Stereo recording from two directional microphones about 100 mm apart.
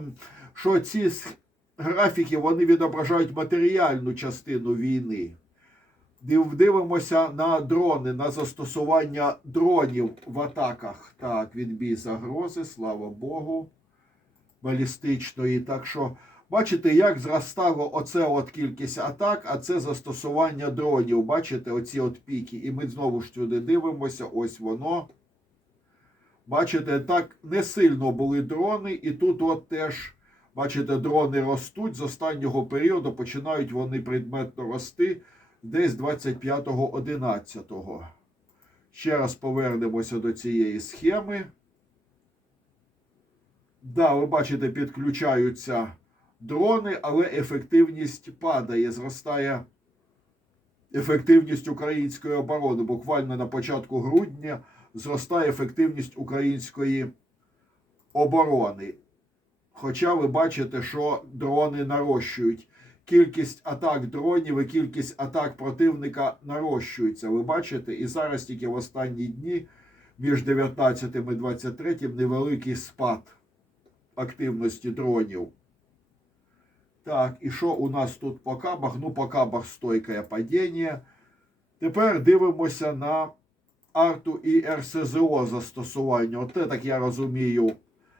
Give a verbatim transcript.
що ці графіки, вони відображають матеріальну частину війни. Дивимося на дрони, на застосування дронів в атаках. Так, відбій загрози, слава Богу, балістичної. Так що, бачите, як зростало оце от кількість атак, а це застосування дронів. Бачите, оці от піки. І ми знову ж сюди дивимося, ось воно. Бачите, так не сильно були дрони, і тут от теж, бачите, дрони ростуть. З останнього періоду починають вони предметно рости десь двадцять п'ятого одинадцятого. Ще раз повернемося до цієї схеми. Да, ви бачите, підключаються дрони, але ефективність падає, зростає ефективність української оборони. Буквально на початку грудня зростає ефективність української оборони. Хоча ви бачите, що дрони нарощують. Кількість атак дронів і кількість атак противника нарощується. Ви бачите? І зараз тільки в останні дні між дев'ятнадцятим і двадцять третім невеликий спад активності дронів. Так, і що у нас тут по кабах? Ну, по кабах стойке падіння. Тепер дивимося на арту і РСЗО застосування. Оте, так я розумію,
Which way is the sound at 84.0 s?
10° left (ahead or behind).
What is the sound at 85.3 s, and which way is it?
Speech, 30° right (ahead or behind).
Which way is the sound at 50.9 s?
10° left (ahead or behind).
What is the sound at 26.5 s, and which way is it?
Speech, 10° left (ahead or behind).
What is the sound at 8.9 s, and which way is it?
Speech, 10° left (ahead or behind).